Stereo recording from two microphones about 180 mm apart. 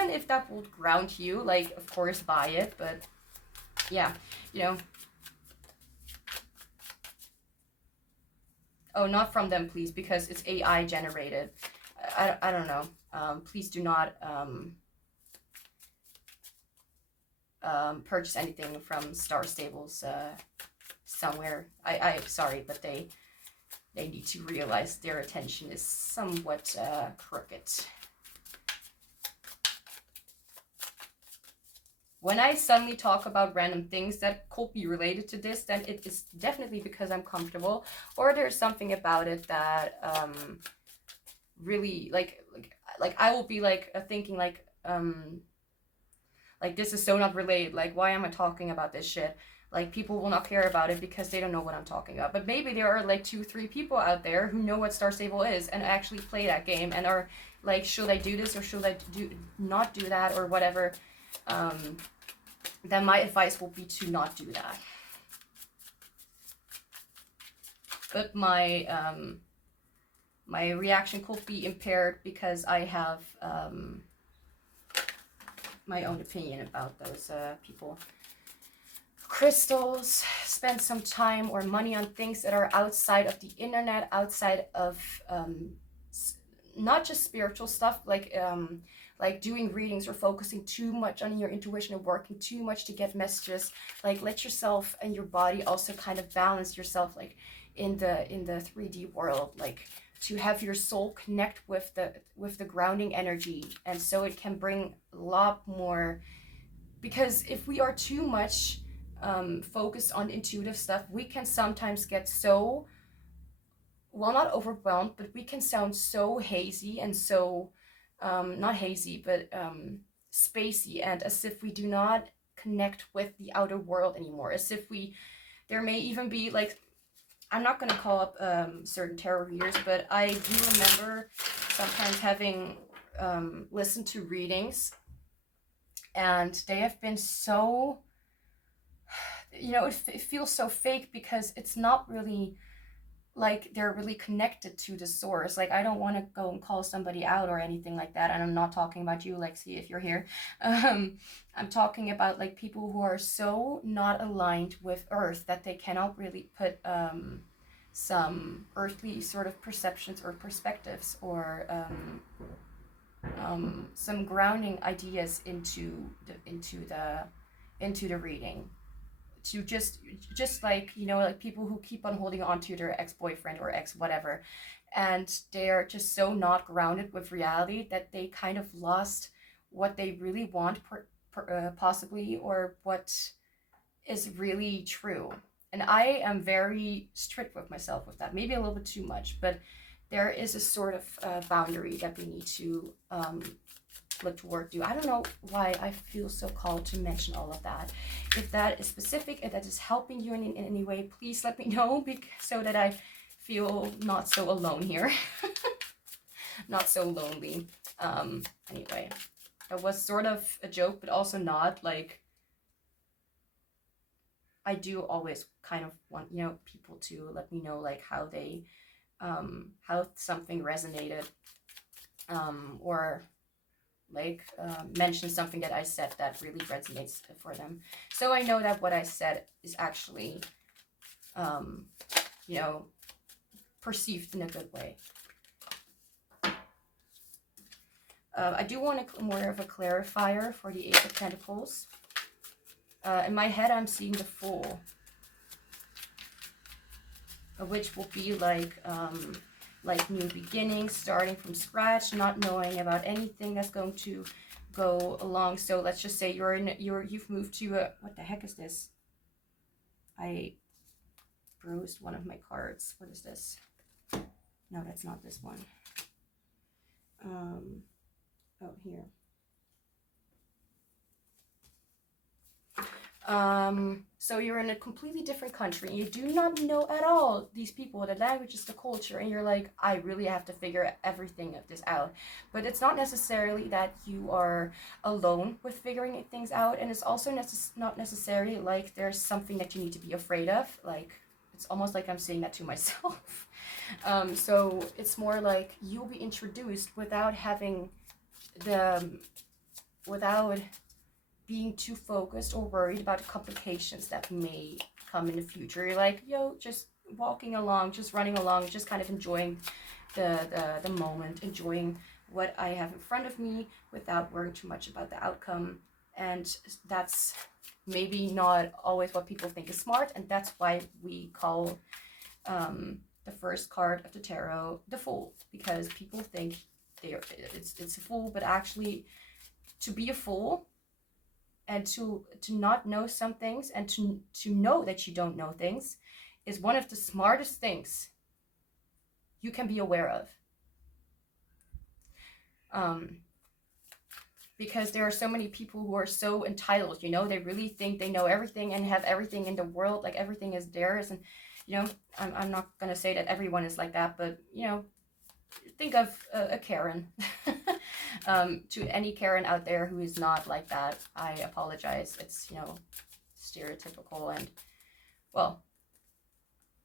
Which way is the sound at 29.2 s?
5° left (ahead or behind).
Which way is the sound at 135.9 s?
15° left (ahead or behind).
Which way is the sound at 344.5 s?
15° left (ahead or behind).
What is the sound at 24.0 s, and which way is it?
Speech, 15° left (ahead or behind).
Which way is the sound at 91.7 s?
15° left (ahead or behind).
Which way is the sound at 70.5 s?
15° left (ahead or behind).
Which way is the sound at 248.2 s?
15° left (ahead or behind).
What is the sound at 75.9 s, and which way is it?
Speech, 15° left (ahead or behind).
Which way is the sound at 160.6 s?
15° left (ahead or behind).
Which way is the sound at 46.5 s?
15° left (ahead or behind).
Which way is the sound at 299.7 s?
10° left (ahead or behind).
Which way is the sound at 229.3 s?
15° left (ahead or behind).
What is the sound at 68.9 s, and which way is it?
Speech, 15° left (ahead or behind).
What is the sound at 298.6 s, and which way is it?
Speech, 10° left (ahead or behind).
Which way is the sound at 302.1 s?
15° left (ahead or behind).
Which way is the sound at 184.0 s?
15° left (ahead or behind).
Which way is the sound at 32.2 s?
15° left (ahead or behind).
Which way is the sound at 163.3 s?
15° left (ahead or behind).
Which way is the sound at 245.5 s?
5° left (ahead or behind).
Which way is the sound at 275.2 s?
15° left (ahead or behind).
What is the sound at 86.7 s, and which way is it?
Speech, 15° left (ahead or behind).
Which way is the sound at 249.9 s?
5° left (ahead or behind).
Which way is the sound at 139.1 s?
15° left (ahead or behind).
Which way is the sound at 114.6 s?
15° left (ahead or behind).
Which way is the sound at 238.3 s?
15° left (ahead or behind).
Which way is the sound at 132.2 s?
10° left (ahead or behind).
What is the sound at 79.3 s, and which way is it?
Speech, 15° left (ahead or behind).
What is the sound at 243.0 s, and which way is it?
Speech, 10° left (ahead or behind).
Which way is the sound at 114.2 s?
15° left (ahead or behind).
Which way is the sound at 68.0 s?
15° left (ahead or behind).